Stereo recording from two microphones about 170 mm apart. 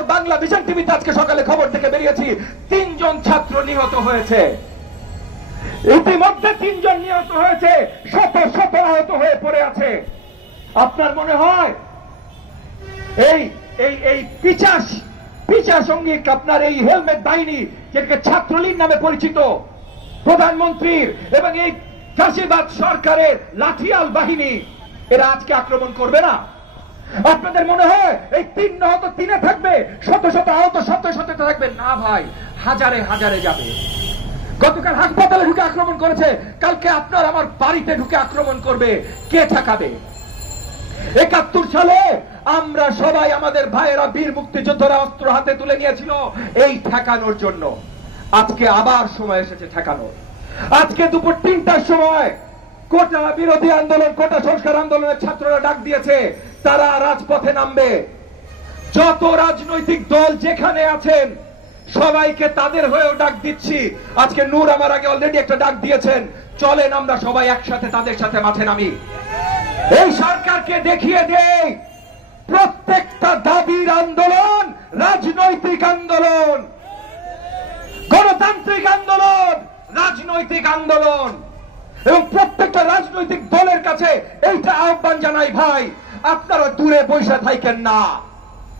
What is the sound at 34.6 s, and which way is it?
A man's voice, 35° right (ahead or behind).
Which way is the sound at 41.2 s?
35° right (ahead or behind).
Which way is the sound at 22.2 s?
40° right (ahead or behind).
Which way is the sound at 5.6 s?
30° right (ahead or behind).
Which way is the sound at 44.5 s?
35° right (ahead or behind).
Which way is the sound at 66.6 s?
35° right (ahead or behind).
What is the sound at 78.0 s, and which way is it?
A man's voice, 35° right (ahead or behind).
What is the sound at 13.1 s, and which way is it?
A woman's voice, 40° right (ahead or behind).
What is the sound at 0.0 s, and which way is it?
Speech, 30° right (ahead or behind).